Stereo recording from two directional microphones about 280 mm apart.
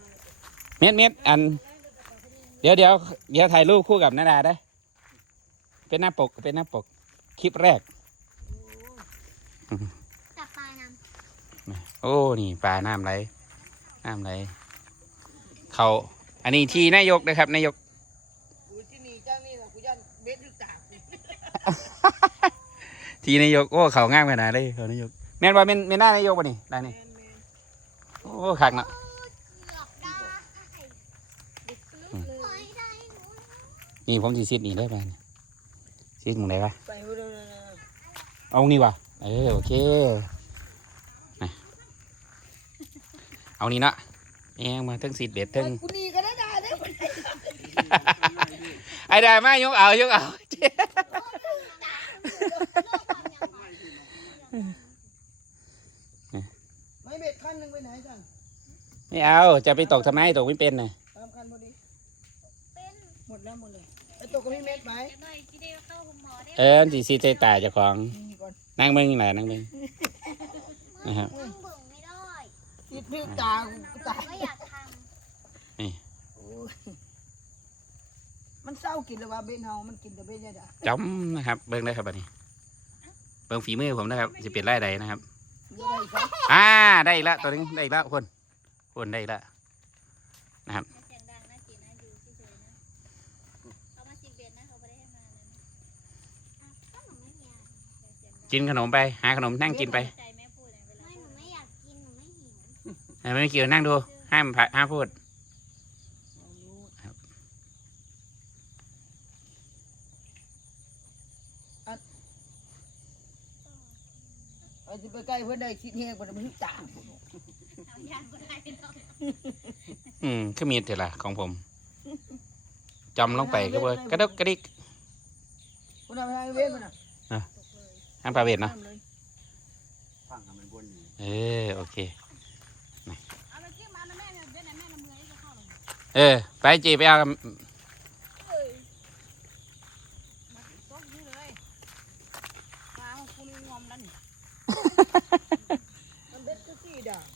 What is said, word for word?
เม็ดเม็ดอันเดี๋ยวเดี๋ยวเดี๋ยวถ่ายรูปคู่กับนาดาได้เป็นหน้าปกเป็นหน้าปกคลิปแรกจับปลาน้ำโอ้นี่ปลาน้ำไหลน้ำไหลเขาอันนี้ที่นายกนะครับนายกทีนายกโอ้เขาง่ายขนาดเลยเขานายกแม่นว่าเป็นเป็นหน้านายกป่ะนี่ได้นี่โอ้ขักเนาะนี่ผมสิซิดนี่ได้ไหมซิดมึงได้ปะเอานี่วะเออโอเคเอานี่เนาะเองมาทั้งซิดเบ็ดทั้งไอ้ได้มายกเอายกเอาไม่เบ็ดขั้นหนึ่งไปไหนจังไม่เอาจะไปตกทำไมตกไม่เป็นไงตามคันพอดีเป็นหมดแล้วหมดเลยไปตกกับพี่เม็ดไหมเออสีสีใจตายเจ้าของนั่งมึงไหนนั่งมึงนะครับไม่ได้สีพี่ตาตาไม่อยากทำนี่มันเศร้ากินเลยว่าเบนเฮามันกินแต่เบนยาดาจ้ำนะครับเบิ้งได้ครับบัดนี้เบิ้งฝีมือผมนะครับจะเปลี่ยนไล่ใดนะครับอ่าได้อีกแล้วตัวนึงได้อีกแล้วคนคนได้อีกแล้วนะครับกินขนมไปหาขนมนั่งกินไปไม่อยากกินหนูไม่หิวไม่เกี่ยวนั่งดูห้ามห้ามพูดจะไปใกล้เพื่อนได้คิดแห้งกว่ามันหิ้วตาอืมก็มีแต่ละของผมจำลงไปก็เบอร์กระดกกระดิกคุณทำอะไรเว้ยมันอ่ะห้ามปลาเบ็ดนะเออโอเคเออไปจีไปเอามันเบ็ดก็สี่ดา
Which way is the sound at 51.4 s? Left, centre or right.
Left.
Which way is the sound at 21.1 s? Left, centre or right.
Right.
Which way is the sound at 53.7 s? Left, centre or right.
Centre.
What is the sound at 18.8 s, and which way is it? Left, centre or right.
Cricket, right.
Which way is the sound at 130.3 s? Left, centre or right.
Centre.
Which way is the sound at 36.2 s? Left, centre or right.
Centre.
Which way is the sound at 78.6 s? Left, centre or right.
Centre.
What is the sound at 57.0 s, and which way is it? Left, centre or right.
Snake, left.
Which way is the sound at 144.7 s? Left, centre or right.
Centre.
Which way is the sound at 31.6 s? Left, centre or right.
Right.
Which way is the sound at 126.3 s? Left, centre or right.
Centre.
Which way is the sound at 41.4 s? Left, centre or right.
Centre.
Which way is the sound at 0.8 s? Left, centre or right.
Centre.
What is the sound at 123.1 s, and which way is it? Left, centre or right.
Speech, centre.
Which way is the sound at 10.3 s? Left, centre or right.
Centre.